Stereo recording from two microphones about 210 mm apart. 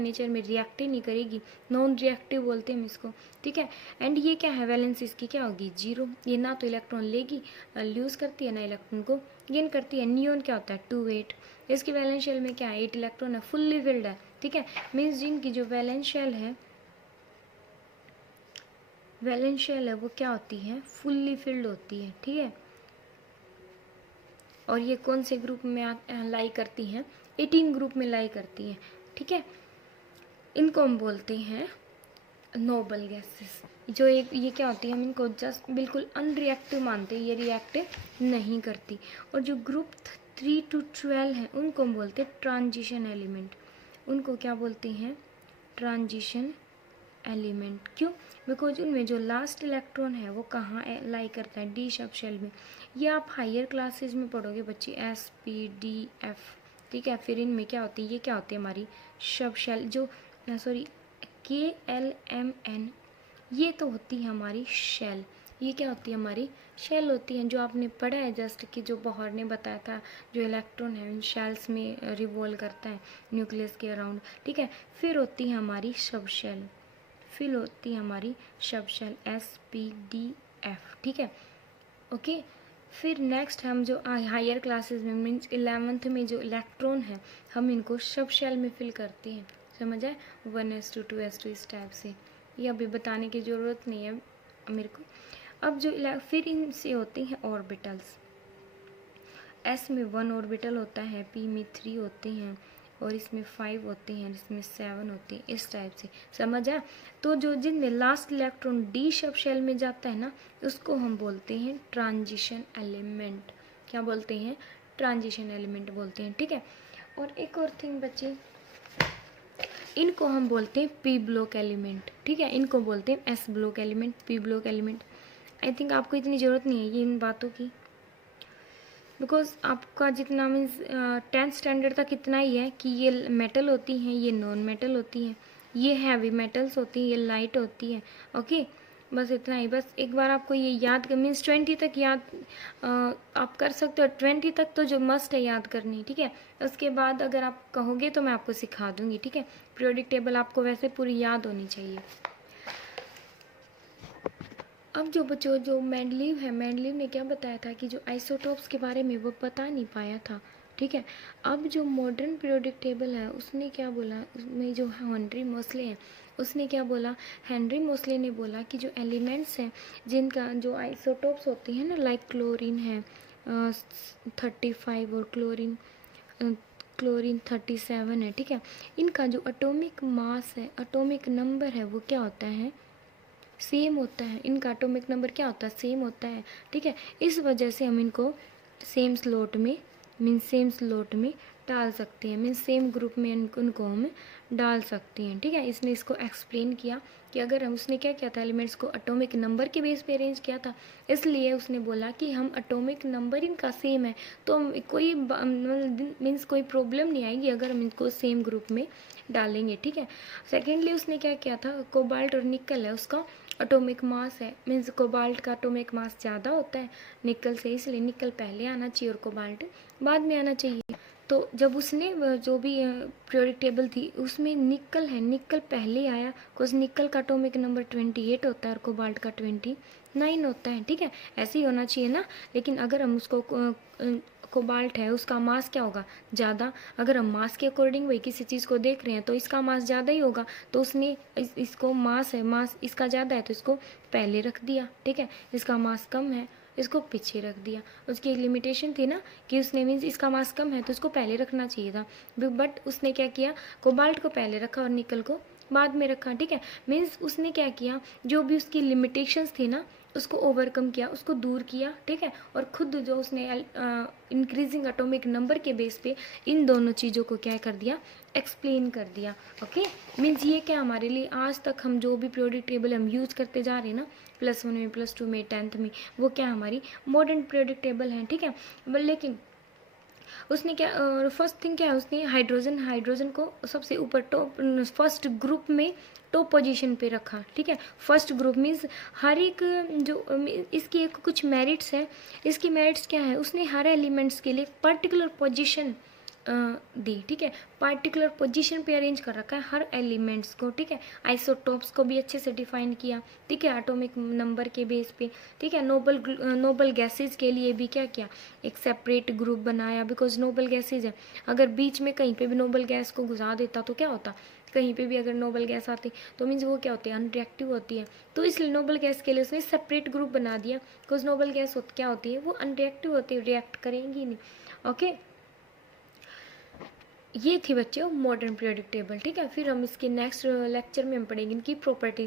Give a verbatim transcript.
Nature में react ही नहीं करेगी, नॉन रिएक्टिव बोलते हैं हम इसको, ठीक है। एंड ये क्या है, वैलेंस इसकी क्या होगी, जीरो। ये ना तो इलेक्ट्रॉन लेगी, लूज़ करती है, ना इलेक्ट्रॉन को गेन करती है। नियॉन क्या होता है, टू एट, इसकी वैलेंस शेल में क्या है, एट इलेक्ट्रॉन है, फुल्ली फिल्ड है, ठीक है। मीन्स जिनकी जो वैलेंस शेल है, वैलेंस शेल है वो क्या होती है, फुल्ली फिल्ड होती है, ठीक है। और ये कौन से ग्रुप में लाई करती हैं, एटीन ग्रुप में लाई करती हैं, ठीक है। इनको हम बोलते हैं नोबल गैसेस। जो एक ये क्या होती है, हम इनको जस्ट बिल्कुल अनरिएक्टिव मानते हैं, ये रिएक्टिव नहीं करती। और जो ग्रुप थ्री टू ट्वेल्व है उनको हम बोलते हैं ट्रांजिशन एलिमेंट। उनको क्या बोलते हैं, ट्रांजिशन एलिमेंट। क्यों, बिकॉज उनमें जो लास्ट इलेक्ट्रॉन है वो कहाँ लाई करता है, डी सब शेल में। ये आप हायर क्लासेज में पढ़ोगे बच्चे, एस पी डी एफ, ठीक है। फिर इनमें क्या होती है, ये क्या होती है हमारी सब शेल, जो सॉरी के एल एम एन, ये तो होती है हमारी शेल। ये क्या होती है, हमारी शेल होती है, जो आपने पढ़ा है जस्ट कि जो बॉहर ने बताया था, जो इलेक्ट्रॉन है इन शेल्स में रिवॉल्व करता है न्यूक्लियस के अराउंड, ठीक है। फिर होती है हमारी सब शेल, फिर होती है हमारी सब shell, S P D F, ठीक है, ओके। फिर नेक्स्ट हम जो हायर क्लासेस में मीन्स इलेवेंथ में जो इलेक्ट्रॉन है हम इनको सब शेल में फिल करते हैं, समझ आए, one S to to S to इस टाइप से। ये अभी बताने की ज़रूरत नहीं है मेरे को। अब जो फिर इनसे होते हैं ऑर्बिटल्स, एस में वन ऑर्बिटल होता है, पी में थ्री होते हैं, और इसमें फाइव होते हैं, इसमें सेवन होते हैं, इस टाइप से, समझ आया। तो जो जिनमें लास्ट इलेक्ट्रॉन डी सब शेल में जाता है ना, उसको हम बोलते हैं ट्रांजिशन एलिमेंट। क्या बोलते हैं, ट्रांजिशन एलिमेंट बोलते हैं, ठीक है। और एक और थिंग बच्चे, इनको हम बोलते हैं पी ब्लॉक एलिमेंट, ठीक है। इनको बोलते हैं S block element, P block element. I think आपको इतनी ज़रूरत नहीं है ये इन बातों की, बिकॉज आपका जितना मीन्स टेंथ स्टैंडर्ड तक इतना ही है कि ये मेटल होती हैं, ये नॉन मेटल होती हैं, ये हैवी मेटल्स होती हैं, ये लाइट होती है, ओके। बस इतना ही, बस एक बार आपको ये याद कर, मीन्स ट्वेंटी तक याद आ, आप कर सकते हो, ट्वेंटी तक तो जो मस्ट है याद करनी, ठीक है। उसके बाद अगर आप कहोगे तो मैं आपको सिखा दूंगी, ठीक है। पीरियोडिक टेबल आपको वैसे पूरी याद होनी चाहिए। अब जो बच्चों जो मेंडलीव है, मेंडलीव ने क्या बताया था कि जो आइसोटोप्स के बारे में वो बता नहीं पाया था, ठीक है। अब जो मॉडर्न पीरियोडिक टेबल है उसने क्या बोला, उसमें जो हेनरी मोसले हैं उसने क्या बोला, हेनरी मोसले ने बोला कि जो एलिमेंट्स हैं जिनका जो आइसोटोप्स होते हैं ना, लाइक क्लोरीन है थर्टी फाइव और क्लोरीन क्लोरीन थर्टी सेवन है, ठीक है। इनका जो एटॉमिक मास है, एटॉमिक नंबर है वो क्या होता है, सेम होता है, इनका एटॉमिक नंबर क्या होता है, सेम होता है, ठीक है। इस वजह से हम इनको सेम स्लॉट में मीन्स सेम स्लॉट में डाल सकते हैं, मीन्स सेम ग्रुप में उनको हम डाल सकते हैं, ठीक है। इसने इसको एक्सप्लेन किया कि अगर हम उसने क्या किया था, एलिमेंट्स को एटॉमिक नंबर के बेस पे अरेंज किया था, इसलिए उसने बोला कि हम एटॉमिक नंबर इनका सेम है तो कोई मीन्स कोई प्रॉब्लम नहीं आएगी अगर हम इनको सेम ग्रुप में डालेंगे, ठीक है। सेकेंडली उसने क्या किया था, कोबाल्ट और निकल है उसका एटॉमिक मास है, मीन्स कोबाल्ट का एटॉमिक मास ज़्यादा होता है निकल से, इसलिए निकल पहले आना चाहिए और कोबाल्ट बाद में आना चाहिए। तो जब उसने जो भी पीरियोडिक टेबल थी उसमें निकल है, निकल पहले आया बिकॉज निकल का एटॉमिक नंबर अट्ठाईस होता है और कोबाल्ट का उनतीस होता है, ठीक है। ऐसे ही होना चाहिए ना, लेकिन अगर हम उसको कोबाल्ट है उसका मास क्या होगा, ज़्यादा, अगर हम मास के अकॉर्डिंग वही किसी चीज़ को देख रहे हैं तो इसका मास ज़्यादा ही होगा, तो उसने इस, इसको मास है मास इसका ज़्यादा है तो इसको पहले रख दिया, ठीक है। इसका मास कम है इसको पीछे रख दिया, उसकी एक लिमिटेशन थी ना कि उसने मीन्स इसका मास कम है तो इसको पहले रखना चाहिए था, बट उसने क्या किया, कोबाल्ट को पहले रखा और निकल को बाद में रखा, ठीक है। मीन्स उसने क्या किया, जो भी उसकी लिमिटेशंस थी ना उसको ओवरकम किया, उसको दूर किया, ठीक है। और खुद जो उसने इंक्रीजिंग एटॉमिक नंबर के बेस पे इन दोनों चीज़ों को क्या कर दिया, एक्सप्लेन कर दिया, ओके। मीन्स ये क्या हमारे लिए आज तक हम जो भी पीरियोडिक टेबल हम यूज़ करते जा रहे हैं ना, प्लस वन में, प्लस टू में, टेंथ में, वो क्या हमारी मॉडर्न पीरियोडिक टेबल है, ठीक है। लेकिन उसने क्या फर्स्ट थिंग क्या है, उसने हाइड्रोजन हाइड्रोजन को सबसे ऊपर टॉप फर्स्ट ग्रुप में टॉप पोजीशन पे रखा, ठीक है। फर्स्ट ग्रुप मीन्स हर एक जो इसकी एक कुछ मेरिट्स है, इसकी मेरिट्स क्या है, उसने हर एलिमेंट्स के लिए पर्टिकुलर पोजीशन दी, ठीक है। पार्टिकुलर पोजीशन पे अरेंज कर रखा है हर एलिमेंट्स को, ठीक है। आइसोटॉप्स को भी अच्छे से डिफाइन किया, ठीक है, एटॉमिक नंबर के बेस पे, ठीक है। नोबल नोबल गैसेज के लिए भी क्या किया, एक सेपरेट ग्रुप बनाया, बिकॉज नोबल गैसेज है, अगर बीच में कहीं पे भी नोबल गैस को घुसा देता तो क्या होता, कहीं पे भी अगर नोबल गैस आती तो मीन्स वो क्या होती है, अनरिएक्टिव होती है, तो इसलिए नोबल गैस के लिए उसने सेपरेट ग्रुप बना दिया, बिकॉज नोबल गैस हो, क्या होती है, वो अनरिएक्टिव होती है, रिएक्ट करेंगी नहीं, ओके। ये थी बच्चों मॉडर्न पीरियोडिक टेबल, ठीक है। फिर हम इसके नेक्स्ट लेक्चर में हम पढ़ेंगे इनकी प्रॉपर्टीज।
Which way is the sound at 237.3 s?
60° right (ahead or behind).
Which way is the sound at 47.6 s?
70° right (ahead or behind).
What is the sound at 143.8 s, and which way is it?
A woman's voice, 60° right (ahead or behind).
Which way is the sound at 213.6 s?
60° right (ahead or behind).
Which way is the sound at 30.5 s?
65° right (ahead or behind).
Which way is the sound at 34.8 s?
65° right (ahead or behind).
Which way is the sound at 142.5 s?
55° right (ahead or behind).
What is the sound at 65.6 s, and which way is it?
A woman's voice, 60° right (ahead or behind).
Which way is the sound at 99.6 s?
70° right (ahead or behind).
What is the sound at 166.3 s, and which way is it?
Speech, 60° right (ahead or behind).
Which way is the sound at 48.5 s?
65° right (ahead or behind).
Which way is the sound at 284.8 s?
60° right (ahead or behind).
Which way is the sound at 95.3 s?
65° right (ahead or behind).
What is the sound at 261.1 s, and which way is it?
A woman's voice, 60° right (ahead or behind).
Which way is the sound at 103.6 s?
65° right (ahead or behind).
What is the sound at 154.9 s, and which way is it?
A woman's voice, 60° right (ahead or behind).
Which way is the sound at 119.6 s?
60° right (ahead or behind).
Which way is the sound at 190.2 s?
60° right (ahead or behind).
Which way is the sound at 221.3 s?
60° right (ahead or behind).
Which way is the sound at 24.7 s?
60° right (ahead or behind).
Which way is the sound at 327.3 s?
65° right (ahead or behind).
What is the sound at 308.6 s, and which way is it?
A woman's voice, 65° right (ahead or behind).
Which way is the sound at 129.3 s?
65° right (ahead or behind).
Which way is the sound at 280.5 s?
65° right (ahead or behind).